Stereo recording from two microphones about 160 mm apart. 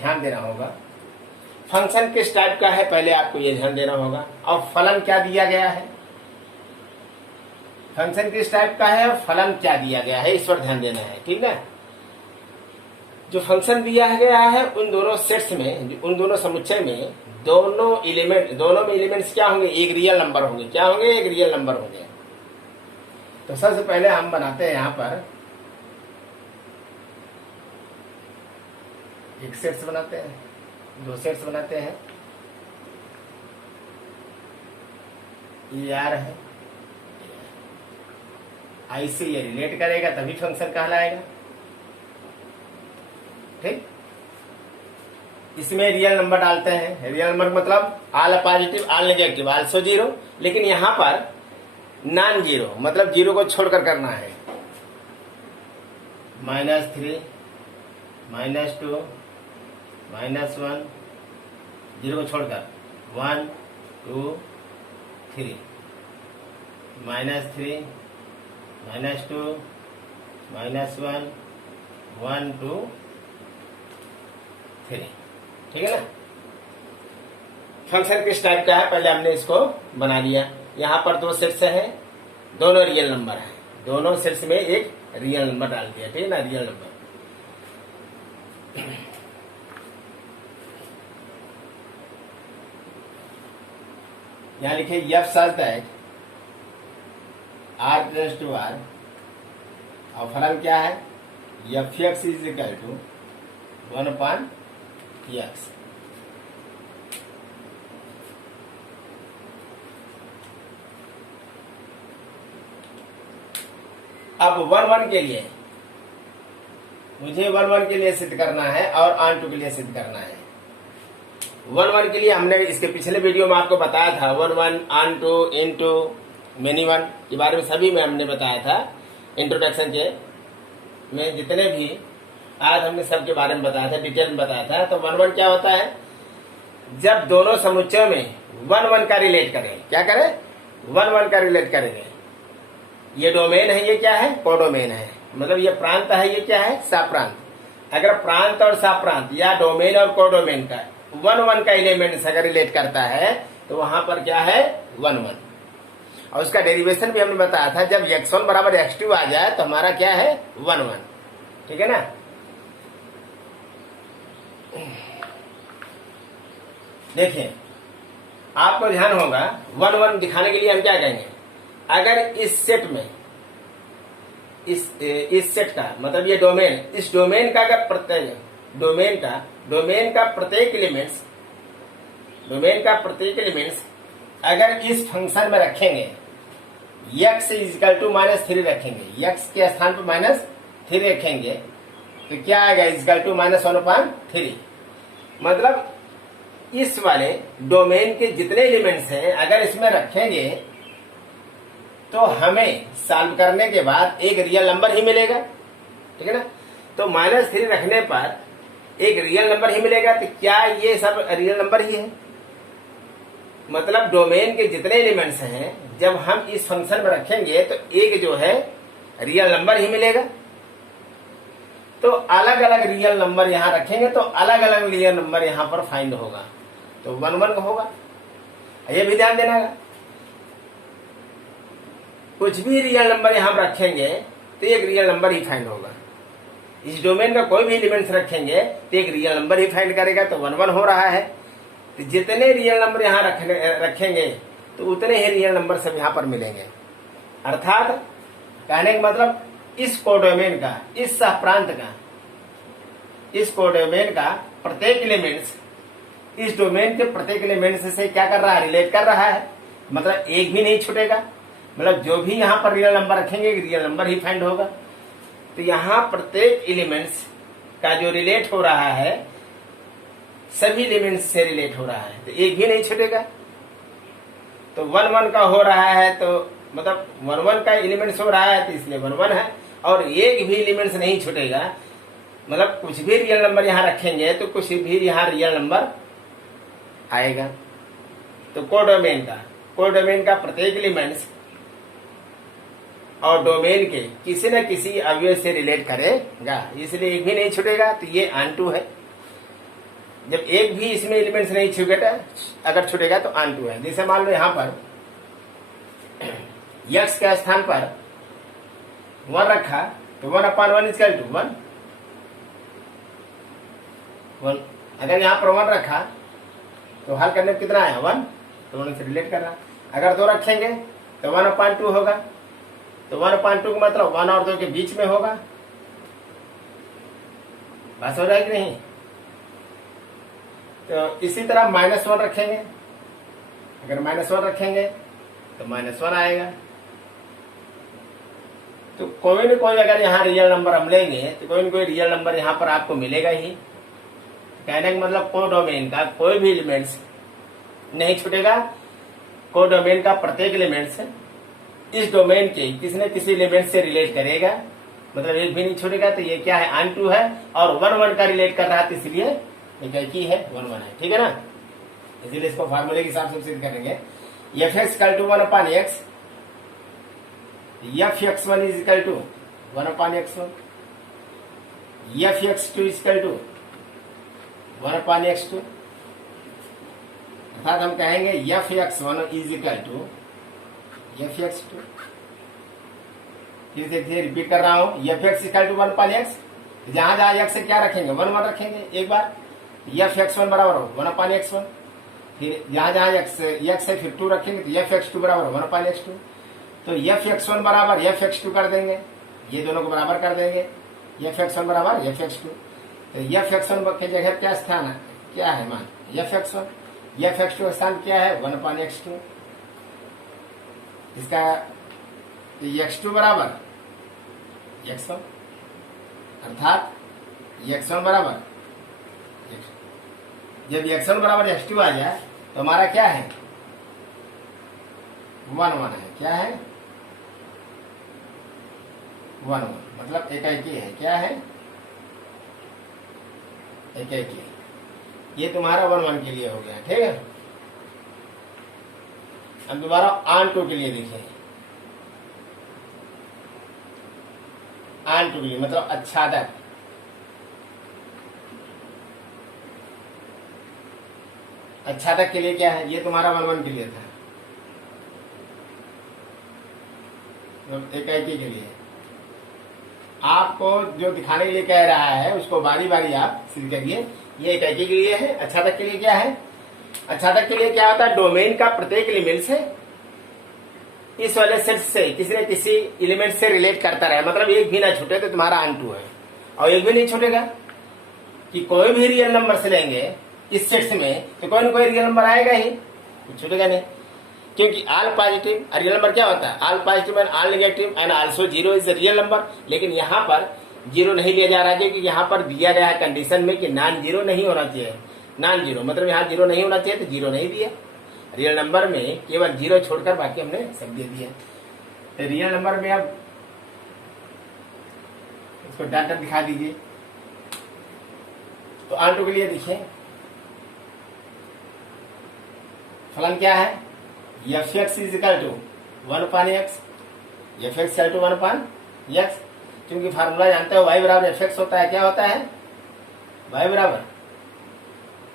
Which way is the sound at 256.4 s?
15° left (ahead or behind).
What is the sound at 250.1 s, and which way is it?
A woman's voice, 10° left (ahead or behind).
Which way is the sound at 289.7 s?
5° left (ahead or behind).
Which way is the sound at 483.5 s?
25° left (ahead or behind).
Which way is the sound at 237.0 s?
10° left (ahead or behind).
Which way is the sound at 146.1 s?
15° left (ahead or behind).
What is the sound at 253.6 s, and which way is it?
A woman's voice, 10° left (ahead or behind).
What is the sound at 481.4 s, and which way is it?
A man's voice, 20° left (ahead or behind).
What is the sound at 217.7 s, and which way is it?
A man's voice, 20° left (ahead or behind).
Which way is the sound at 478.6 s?
20° left (ahead or behind).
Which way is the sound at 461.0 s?
35° left (ahead or behind).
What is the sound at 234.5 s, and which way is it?
A man's voice, 20° left (ahead or behind).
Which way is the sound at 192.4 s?
30° left (ahead or behind).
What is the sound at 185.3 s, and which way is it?
A man's voice, 35° left (ahead or behind).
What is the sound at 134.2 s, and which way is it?
A man's voice, 40° left (ahead or behind).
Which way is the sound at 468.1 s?
15° left (ahead or behind).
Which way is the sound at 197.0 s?
15° left (ahead or behind).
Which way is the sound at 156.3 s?
20° left (ahead or behind).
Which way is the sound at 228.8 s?
20° left (ahead or behind).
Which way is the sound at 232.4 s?
15° left (ahead or behind).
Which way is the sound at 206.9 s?
20° left (ahead or behind).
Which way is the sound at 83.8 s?
15° left (ahead or behind).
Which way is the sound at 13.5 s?
35° left (ahead or behind).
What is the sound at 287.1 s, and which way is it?
Speech, 15° left (ahead or behind).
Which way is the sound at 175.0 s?
20° left (ahead or behind).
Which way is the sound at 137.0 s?
15° left (ahead or behind).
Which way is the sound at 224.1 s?
15° left (ahead or behind).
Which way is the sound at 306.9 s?
15° left (ahead or behind).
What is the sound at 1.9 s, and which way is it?
A man's voice, 35° left (ahead or behind).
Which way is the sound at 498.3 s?
20° left (ahead or behind).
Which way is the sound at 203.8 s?
30° left (ahead or behind).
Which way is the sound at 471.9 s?
15° left (ahead or behind).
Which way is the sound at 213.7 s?
15° left (ahead or behind).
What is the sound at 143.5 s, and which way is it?
Speech, 15° left (ahead or behind).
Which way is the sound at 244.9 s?
10° left (ahead or behind).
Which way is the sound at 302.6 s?
20° left (ahead or behind).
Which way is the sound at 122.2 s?
25° left (ahead or behind).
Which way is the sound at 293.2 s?
15° left (ahead or behind).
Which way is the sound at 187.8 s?
25° left (ahead or behind).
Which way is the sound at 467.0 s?
25° left (ahead or behind).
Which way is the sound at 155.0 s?
35° left (ahead or behind).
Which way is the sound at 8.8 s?
15° left (ahead or behind).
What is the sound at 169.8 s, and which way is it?
A man's voice, 30° left (ahead or behind).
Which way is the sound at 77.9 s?
55° left (ahead or behind).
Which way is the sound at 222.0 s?
10° left (ahead or behind).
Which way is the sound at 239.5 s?
15° left (ahead or behind).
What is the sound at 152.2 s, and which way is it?
Speech, 15° left (ahead or behind).